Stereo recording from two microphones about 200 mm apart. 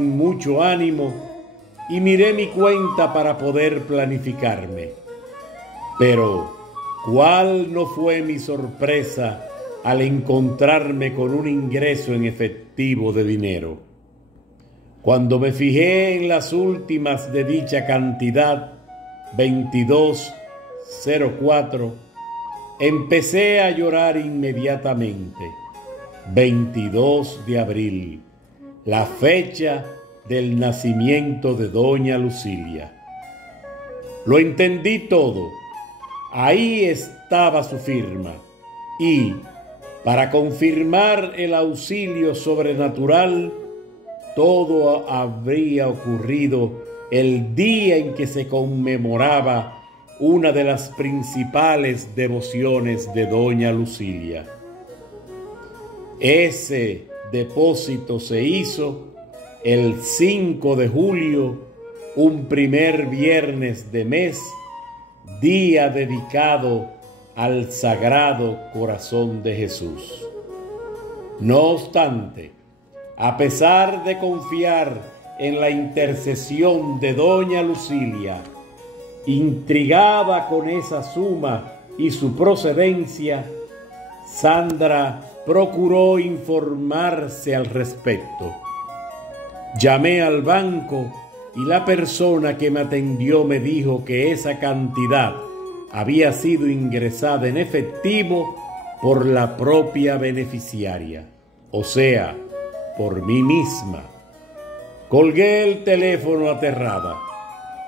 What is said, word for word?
mucho ánimo y miré mi cuenta para poder planificarme. Pero, ¿cuál no fue mi sorpresa al encontrarme con un ingreso en efectivo de dinero? Cuando me fijé en las últimas de dicha cantidad, veintidós cero cuatro, empecé a llorar inmediatamente. veintidós de abril, la fecha del nacimiento de doña Lucilia. Lo entendí todo. Ahí estaba su firma. Y, para confirmar el auxilio sobrenatural, todo habría ocurrido el día en que se conmemoraba una de las principales devociones de doña Lucilia. Ese depósito se hizo el cinco de julio, un primer viernes de mes, día dedicado al Sagrado Corazón de Jesús. No obstante, a pesar de confiar en la intercesión de doña Lucilia, intrigada con esa suma y su procedencia, Sandra procuró informarse al respecto. Llamé al banco y la persona que me atendió me dijo que esa cantidad había sido ingresada en efectivo por la propia beneficiaria, o sea, por mí misma. Colgué el teléfono aterrada.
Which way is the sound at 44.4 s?
45° right (ahead or behind).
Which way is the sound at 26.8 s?
45° right (ahead or behind).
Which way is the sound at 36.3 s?
45° right (ahead or behind).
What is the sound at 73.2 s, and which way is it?
Speech, 45° right (ahead or behind).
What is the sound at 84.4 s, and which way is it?
Speech, 35° right (ahead or behind).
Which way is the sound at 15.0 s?
45° right (ahead or behind).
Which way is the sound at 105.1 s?
45° right (ahead or behind).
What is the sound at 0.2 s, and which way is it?
A man's voice, 40° right (ahead or behind).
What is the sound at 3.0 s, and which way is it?
A man's voice, 40° right (ahead or behind).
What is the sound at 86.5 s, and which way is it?
Speech, 40° right (ahead or behind).